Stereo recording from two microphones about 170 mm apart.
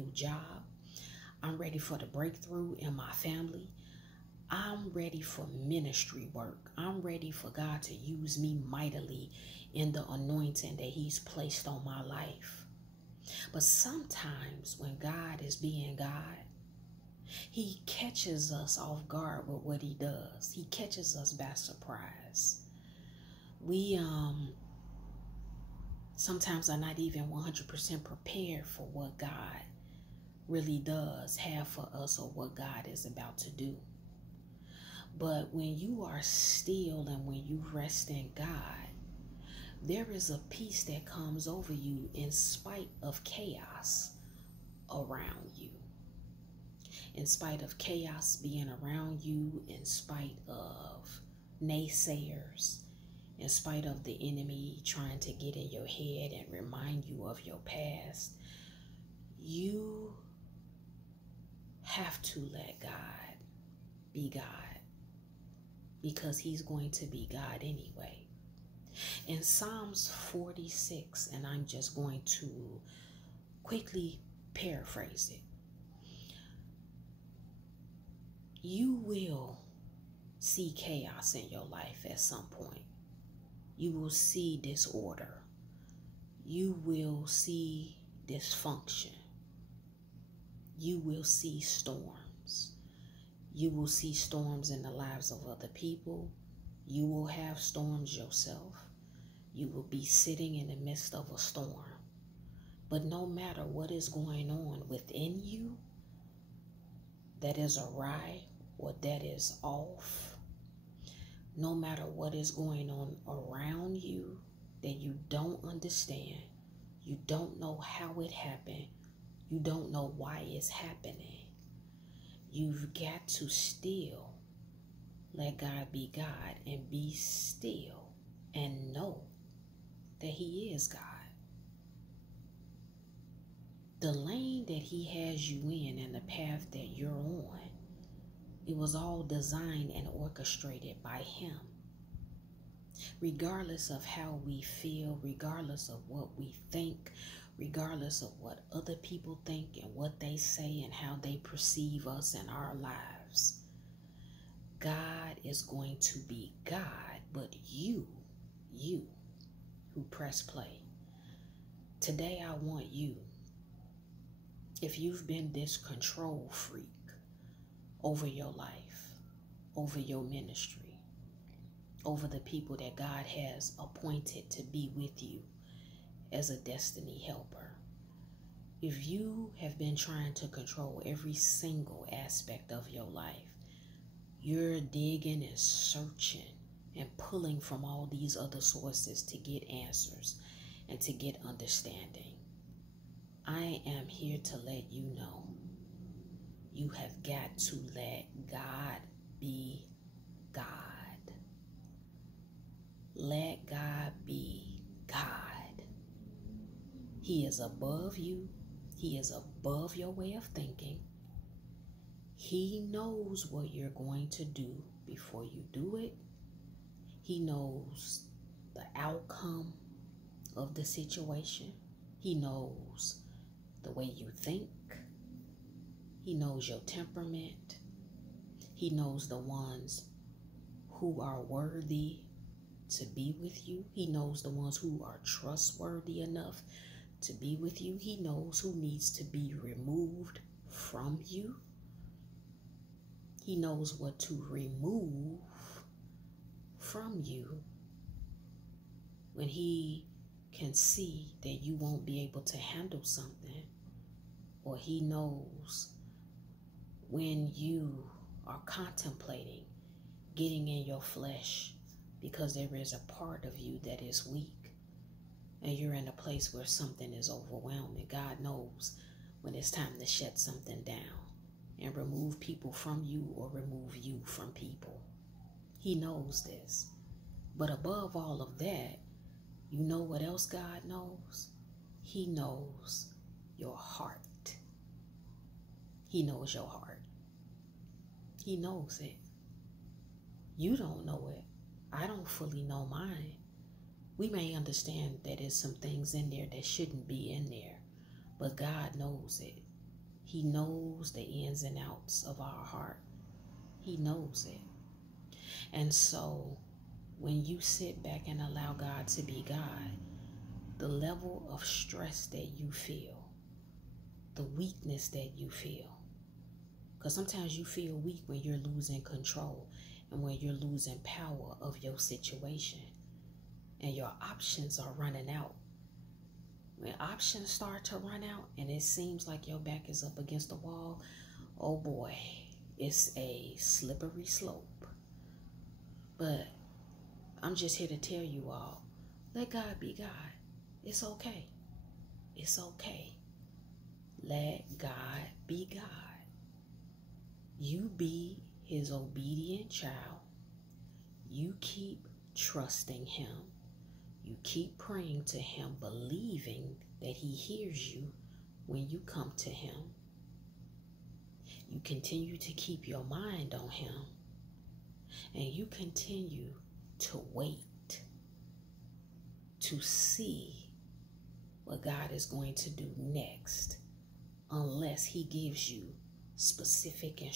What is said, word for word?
new job. I'm ready for the breakthrough in my family. I'm ready for ministry work. I'm ready for God to use me mightily in the anointing that he's placed on my life. But sometimes when God is being God, he catches us off guard with what he does. He catches us by surprise. We um sometimes are not even one hundred percent prepared for what God really does have for us or what God is about to do. But when you are still and when you rest in God, there is a peace that comes over you in spite of chaos around you. In spite of chaos being around you, in spite of naysayers, in spite of the enemy trying to get in your head and remind you of your past, you have to let God be God, because he's going to be God anyway. In Psalms forty-six, and I'm just going to quickly paraphrase it, you will see chaos in your life at some point. You will see disorder. You will see dysfunction. You will see storms. You will see storms in the lives of other people. You will have storms yourself. You will be sitting in the midst of a storm. But no matter what is going on within you that is awry or that is off, no matter what is going on around you that you don't understand, you don't know how it happened, you don't know why it's happening, you've got to still let God be God and be still and know that he is God. The lane that he has you in and the path that you're on, it was all designed and orchestrated by him. Regardless of how we feel, regardless of what we think, regardless of what other people think and what they say and how they perceive us in our lives, God is going to be God, but you, you who press play. Today I want you, if you've been this control freak over your life, over your ministry, over the people that God has appointed to be with you as a destiny helper, if you have been trying to control every single aspect of your life, you're digging and searching and pulling from all these other sources to get answers and to get understanding. I am here to let you know you have got to let God be God. Let God be God. He is above you. He is above your way of thinking. He knows what you're going to do before you do it. He knows the outcome of the situation. He knows the way you think. He knows your temperament. He knows the ones who are worthy to be with you. He knows the ones who are trustworthy enough to be with you. He knows who needs to be removed from you. He knows what to remove from you when he can see that you won't be able to handle something, or he knows when you are contemplating getting in your flesh because there is a part of you that is weak and you're in a place where something is overwhelming. God knows when it's time to shut something down and remove people from you or remove you from people. He knows this. But above all of that, you know what else God knows? He knows your heart. He knows your heart. He knows it. You don't know it. I don't fully know mine. We may understand that there's some things in there that shouldn't be in there, but God knows it. He knows the ins and outs of our heart. He knows it. And so when you sit back and allow God to be God, the level of stress that you feel, the weakness that you feel, because sometimes you feel weak when you're losing control and when you're losing power of your situation and your options are running out. When options start to run out and it seems like your back is up against the wall, oh boy, it's a slippery slope. But I'm just here to tell you all, let God be God. It's okay. It's okay. Let God be God. You be his obedient child. You keep trusting him. You keep praying to him, believing that he hears you when you come to him. You continue to keep your mind on him. And you continue to wait to see what God is going to do next, unless he gives you specific instructions.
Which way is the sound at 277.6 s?
Centre (ahead or behind).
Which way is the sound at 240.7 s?
5° right (ahead or behind).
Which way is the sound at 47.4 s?
5° right (ahead or behind).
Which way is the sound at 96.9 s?
10° right (ahead or behind).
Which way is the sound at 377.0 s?
5° right (ahead or behind).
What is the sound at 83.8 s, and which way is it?
A woman's voice, centre (ahead or behind).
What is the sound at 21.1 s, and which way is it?
A woman's voice, 5° right (ahead or behind).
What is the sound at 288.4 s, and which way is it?
Speech, centre (ahead or behind).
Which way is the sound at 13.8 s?
5° right (ahead or behind).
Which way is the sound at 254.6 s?
5° right (ahead or behind).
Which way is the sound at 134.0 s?
5° right (ahead or behind).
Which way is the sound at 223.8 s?
5° right (ahead or behind).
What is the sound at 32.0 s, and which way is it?
Speech, 20° left (ahead or behind).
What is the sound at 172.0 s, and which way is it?
Speech, 5° right (ahead or behind).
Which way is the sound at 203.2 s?
5° right (ahead or behind).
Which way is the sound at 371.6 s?
Centre (ahead or behind).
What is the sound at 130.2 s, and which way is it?
Speech, 5° right (ahead or behind).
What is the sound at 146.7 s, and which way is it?
Speech, 5° right (ahead or behind).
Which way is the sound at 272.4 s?
5° right (ahead or behind).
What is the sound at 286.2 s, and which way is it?
Speech, 5° right (ahead or behind).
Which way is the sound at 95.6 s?
5° right (ahead or behind).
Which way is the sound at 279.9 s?
Centre (ahead or behind).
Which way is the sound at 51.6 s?
5° right (ahead or behind).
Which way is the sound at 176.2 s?
5° right (ahead or behind).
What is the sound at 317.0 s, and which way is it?
Speech, 5° right (ahead or behind).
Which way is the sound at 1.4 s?
5° right (ahead or behind).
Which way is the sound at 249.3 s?
5° right (ahead or behind).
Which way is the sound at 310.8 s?
Centre (ahead or behind).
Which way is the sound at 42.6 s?
5° right (ahead or behind).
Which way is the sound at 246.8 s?
5° right (ahead or behind).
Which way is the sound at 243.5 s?
Centre (ahead or behind).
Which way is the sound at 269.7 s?
5° right (ahead or behind).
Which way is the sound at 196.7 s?
5° right (ahead or behind).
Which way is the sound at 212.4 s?
Centre (ahead or behind).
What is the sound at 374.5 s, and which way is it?
Speech, centre (ahead or behind).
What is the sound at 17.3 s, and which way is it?
A woman's voice, 5° right (ahead or behind).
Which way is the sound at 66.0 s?
5° right (ahead or behind).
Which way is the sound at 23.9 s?
Centre (ahead or behind).